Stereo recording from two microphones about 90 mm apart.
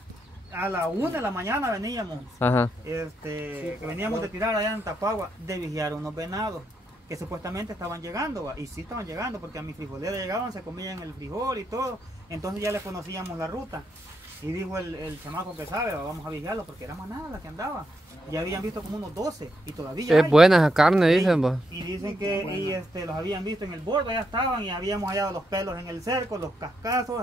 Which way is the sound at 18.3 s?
35° right (ahead or behind).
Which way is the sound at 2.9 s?
30° right (ahead or behind).